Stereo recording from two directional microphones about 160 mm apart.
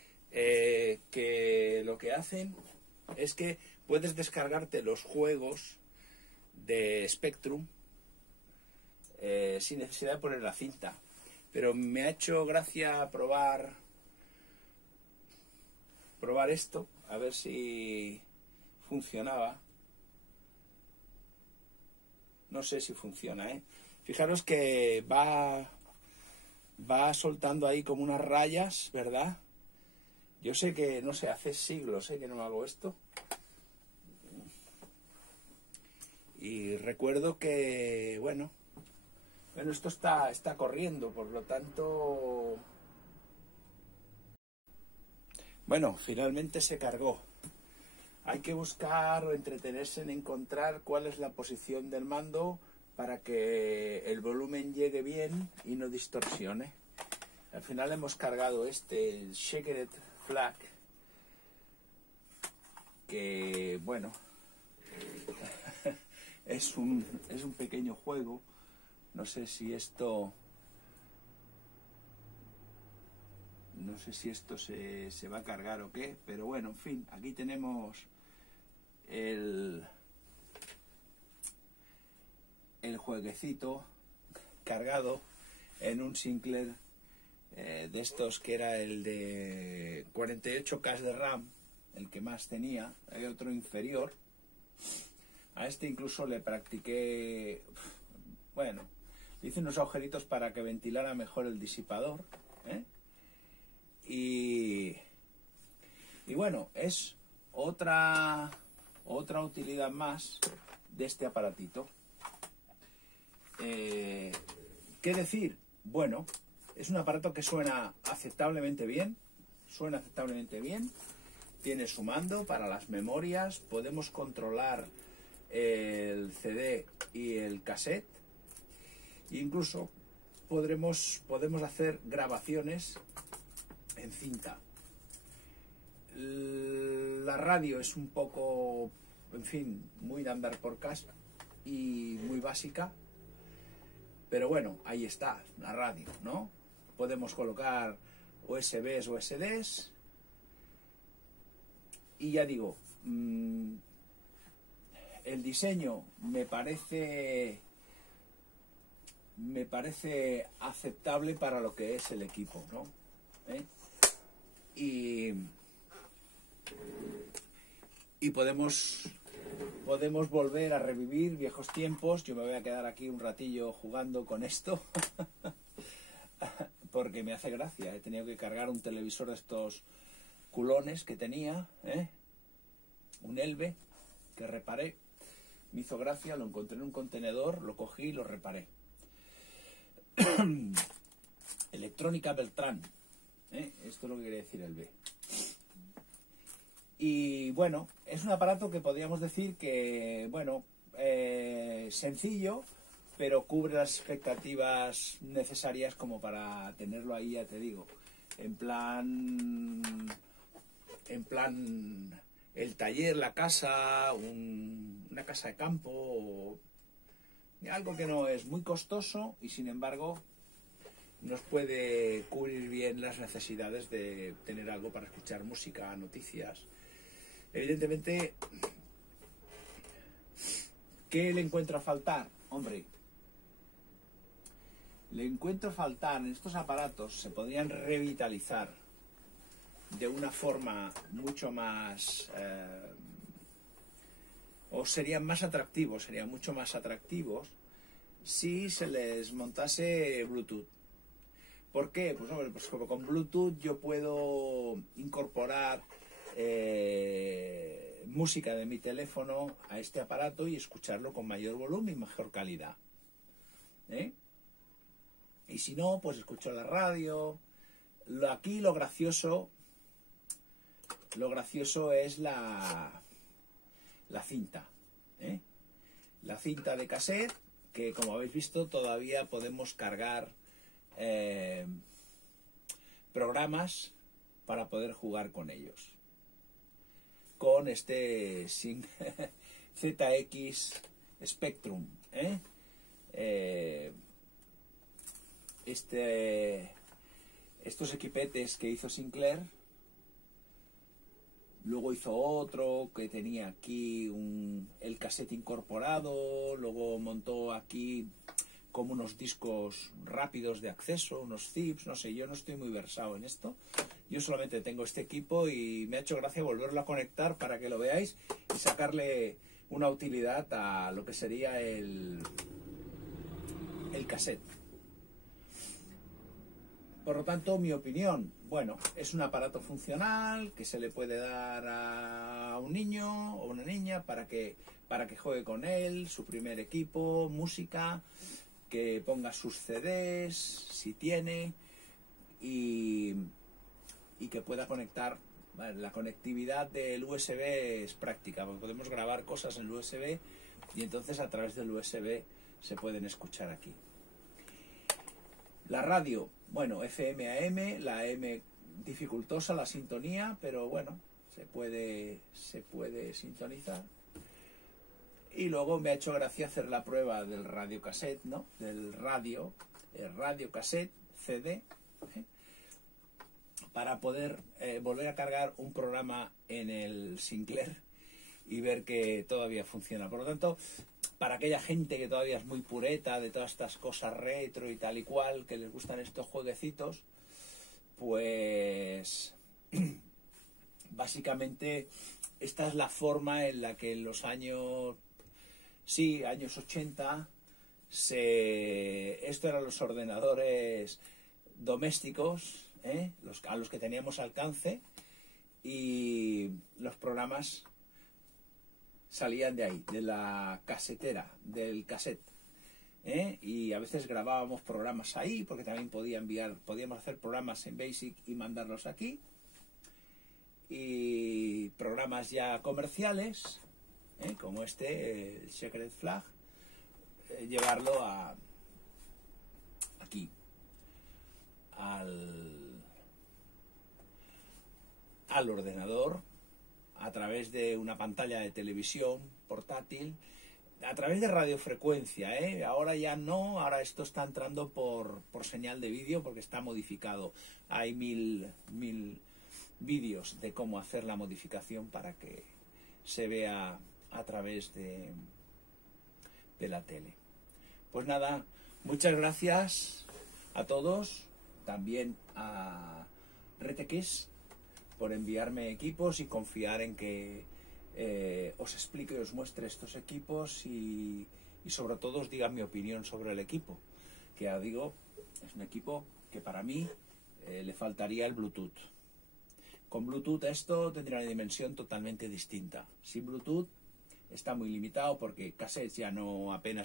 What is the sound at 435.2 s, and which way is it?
A man's voice, 45° right (ahead or behind).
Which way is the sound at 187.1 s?
40° right (ahead or behind).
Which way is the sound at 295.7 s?
45° right (ahead or behind).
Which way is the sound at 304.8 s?
40° right (ahead or behind).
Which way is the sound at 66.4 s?
45° right (ahead or behind).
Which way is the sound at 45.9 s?
35° right (ahead or behind).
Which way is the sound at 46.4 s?
45° right (ahead or behind).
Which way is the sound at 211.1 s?
70° right (ahead or behind).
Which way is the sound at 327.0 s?
45° right (ahead or behind).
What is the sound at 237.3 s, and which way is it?
A man's voice, 45° right (ahead or behind).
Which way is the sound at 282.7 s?
45° right (ahead or behind).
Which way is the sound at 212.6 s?
75° right (ahead or behind).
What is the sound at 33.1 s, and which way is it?
Tick-tock, 10° right (ahead or behind).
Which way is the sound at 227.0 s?
70° right (ahead or behind).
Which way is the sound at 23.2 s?
40° right (ahead or behind).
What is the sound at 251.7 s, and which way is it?
Speech, 65° right (ahead or behind).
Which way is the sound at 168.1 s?
75° right (ahead or behind).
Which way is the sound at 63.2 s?
20° right (ahead or behind).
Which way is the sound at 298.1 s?
40° right (ahead or behind).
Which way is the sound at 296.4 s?
35° right (ahead or behind).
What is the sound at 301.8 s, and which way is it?
Speech, 40° right (ahead or behind).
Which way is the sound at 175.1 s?
30° right (ahead or behind).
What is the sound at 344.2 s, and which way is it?
Speech, 40° right (ahead or behind).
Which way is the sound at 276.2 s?
45° right (ahead or behind).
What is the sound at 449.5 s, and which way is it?
Speech, 45° right (ahead or behind).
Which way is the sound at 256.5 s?
40° right (ahead or behind).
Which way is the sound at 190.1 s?
40° right (ahead or behind).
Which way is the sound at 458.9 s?
55° right (ahead or behind).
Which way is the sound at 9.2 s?
45° right (ahead or behind).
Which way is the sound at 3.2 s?
55° right (ahead or behind).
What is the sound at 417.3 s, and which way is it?
Speech, 40° right (ahead or behind).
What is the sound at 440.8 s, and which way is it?
Speech, 45° right (ahead or behind).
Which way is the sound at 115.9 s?
45° right (ahead or behind).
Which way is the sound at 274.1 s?
45° right (ahead or behind).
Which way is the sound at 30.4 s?
45° right (ahead or behind).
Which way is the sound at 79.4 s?
25° right (ahead or behind).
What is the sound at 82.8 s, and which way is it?
Speech, 30° right (ahead or behind).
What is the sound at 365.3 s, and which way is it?
Speech, 40° right (ahead or behind).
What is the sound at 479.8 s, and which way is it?
Speech, 40° right (ahead or behind).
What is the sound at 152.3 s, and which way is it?
Speech, 45° right (ahead or behind).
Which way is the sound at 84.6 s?
45° right (ahead or behind).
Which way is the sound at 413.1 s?
45° right (ahead or behind).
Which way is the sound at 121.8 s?
60° right (ahead or behind).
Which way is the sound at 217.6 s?
70° right (ahead or behind).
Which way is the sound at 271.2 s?
50° right (ahead or behind).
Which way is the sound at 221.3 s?
70° right (ahead or behind).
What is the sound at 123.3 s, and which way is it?
Speech, 50° right (ahead or behind).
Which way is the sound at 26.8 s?
45° right (ahead or behind).